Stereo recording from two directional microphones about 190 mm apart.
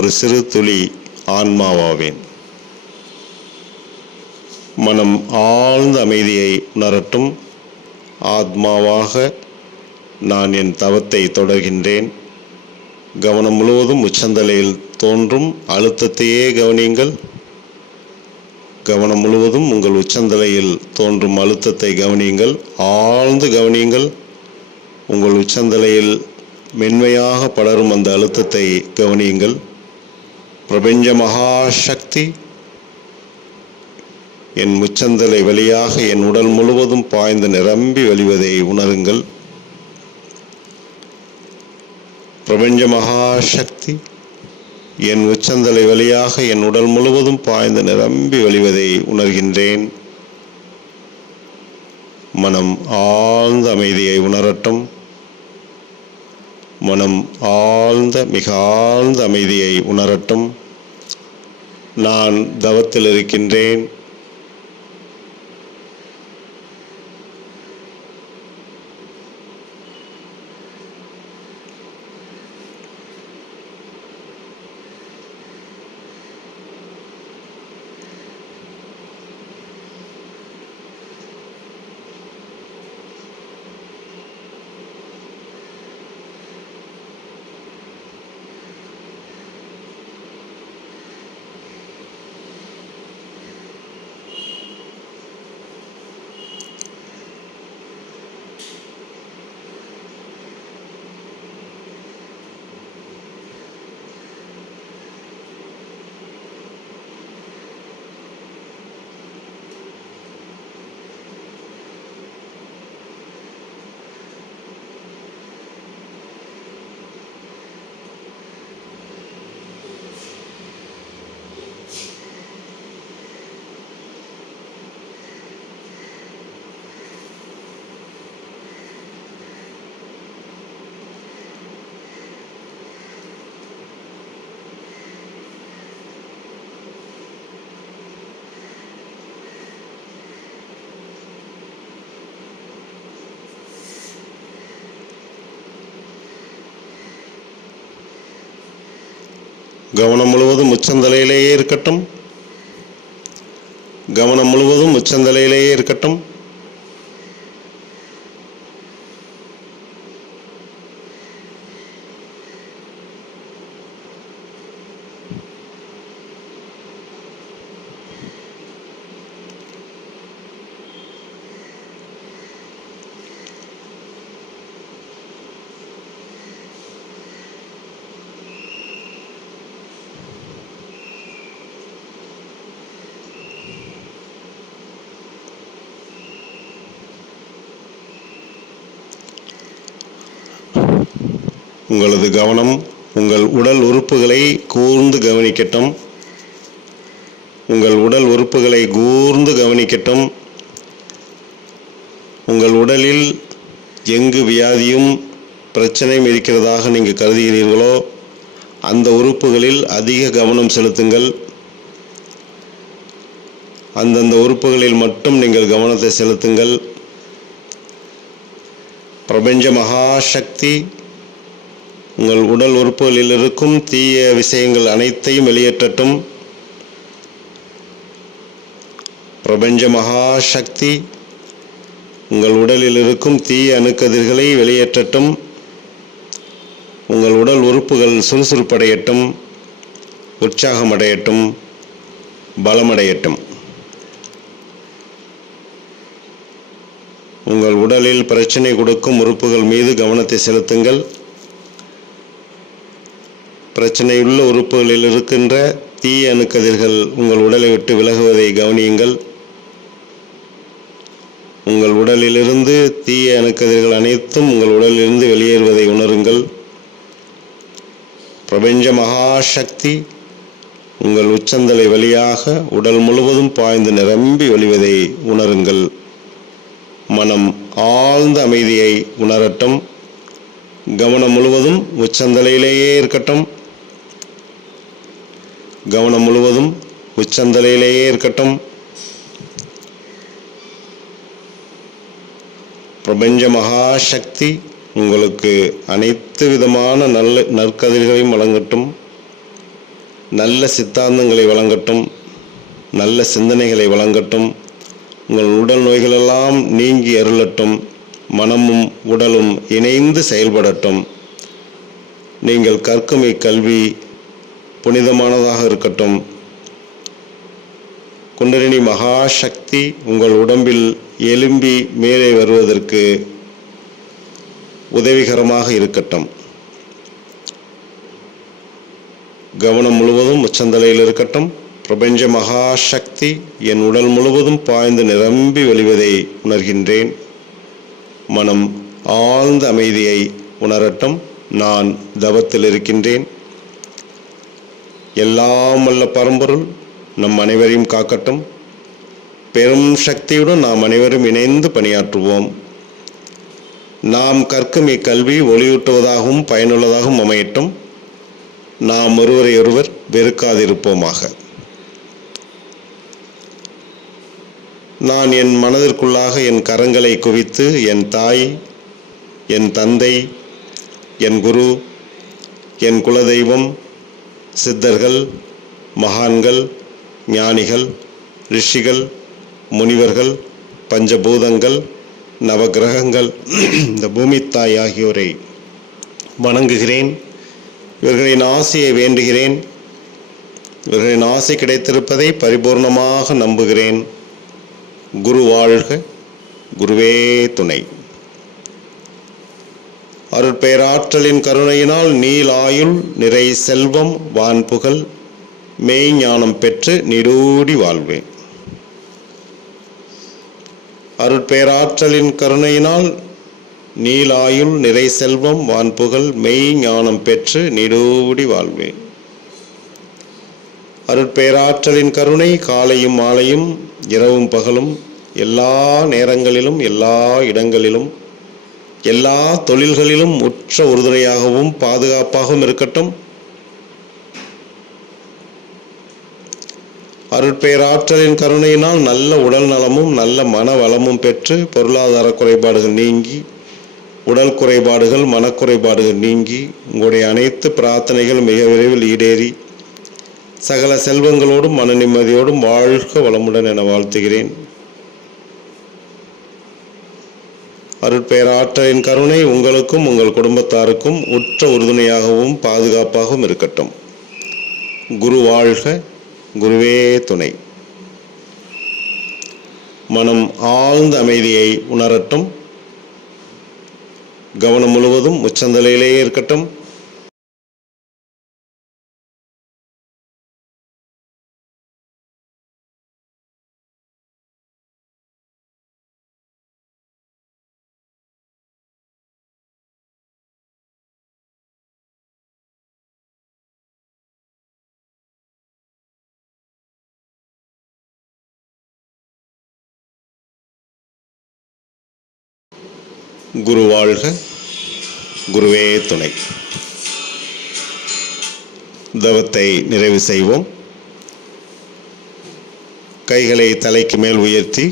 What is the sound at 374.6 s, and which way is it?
A man's voice, 55° left (ahead or behind).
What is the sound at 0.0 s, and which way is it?
A man's voice, 55° left (ahead or behind).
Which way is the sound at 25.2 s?
60° left (ahead or behind).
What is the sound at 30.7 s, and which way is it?
A man's voice, 60° left (ahead or behind).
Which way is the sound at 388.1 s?
60° left (ahead or behind).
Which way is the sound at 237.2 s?
55° left (ahead or behind).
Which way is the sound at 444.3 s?
55° left (ahead or behind).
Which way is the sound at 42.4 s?
60° left (ahead or behind).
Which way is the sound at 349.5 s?
55° left (ahead or behind).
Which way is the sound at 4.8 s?
55° left (ahead or behind).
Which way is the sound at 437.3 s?
60° left (ahead or behind).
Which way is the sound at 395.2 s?
55° left (ahead or behind).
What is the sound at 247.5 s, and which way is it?
A man's voice, 60° left (ahead or behind).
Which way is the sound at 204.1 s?
60° left (ahead or behind).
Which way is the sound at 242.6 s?
60° left (ahead or behind).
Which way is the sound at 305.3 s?
60° left (ahead or behind).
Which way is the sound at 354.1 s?
60° left (ahead or behind).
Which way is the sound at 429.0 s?
55° left (ahead or behind).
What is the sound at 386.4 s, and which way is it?
A man's voice, 55° left (ahead or behind).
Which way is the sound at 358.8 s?
60° left (ahead or behind).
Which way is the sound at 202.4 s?
55° left (ahead or behind).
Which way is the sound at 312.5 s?
60° left (ahead or behind).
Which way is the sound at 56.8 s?
60° left (ahead or behind).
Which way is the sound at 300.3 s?
60° left (ahead or behind).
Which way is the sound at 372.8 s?
60° left (ahead or behind).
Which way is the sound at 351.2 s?
60° left (ahead or behind).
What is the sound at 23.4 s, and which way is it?
A man's voice, 60° left (ahead or behind).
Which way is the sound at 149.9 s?
50° left (ahead or behind).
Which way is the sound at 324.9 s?
60° left (ahead or behind).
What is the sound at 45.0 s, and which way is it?
A man's voice, 60° left (ahead or behind).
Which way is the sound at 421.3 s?
60° left (ahead or behind).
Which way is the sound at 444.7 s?
55° left (ahead or behind).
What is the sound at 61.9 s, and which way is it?
Speech, 55° left (ahead or behind).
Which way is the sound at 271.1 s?
55° left (ahead or behind).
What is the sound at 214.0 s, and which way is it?
A man's voice, 55° left (ahead or behind).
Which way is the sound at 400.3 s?
60° left (ahead or behind).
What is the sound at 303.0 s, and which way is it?
A man's voice, 60° left (ahead or behind).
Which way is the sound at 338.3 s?
60° left (ahead or behind).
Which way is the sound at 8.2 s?
60° left (ahead or behind).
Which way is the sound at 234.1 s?
60° left (ahead or behind).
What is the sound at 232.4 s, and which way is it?
A man's voice, 60° left (ahead or behind).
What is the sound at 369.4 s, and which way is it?
A man's voice, 60° left (ahead or behind).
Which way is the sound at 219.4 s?
60° left (ahead or behind).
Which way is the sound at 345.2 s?
60° left (ahead or behind).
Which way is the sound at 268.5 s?
60° left (ahead or behind).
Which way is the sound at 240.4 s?
55° left (ahead or behind).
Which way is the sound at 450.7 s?
60° left (ahead or behind).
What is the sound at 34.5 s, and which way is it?
A man's voice, 60° left (ahead or behind).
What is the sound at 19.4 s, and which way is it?
A man's voice, 55° left (ahead or behind).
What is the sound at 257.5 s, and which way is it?
Speech, 55° left (ahead or behind).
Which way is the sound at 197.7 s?
50° left (ahead or behind).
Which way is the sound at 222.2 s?
55° left (ahead or behind).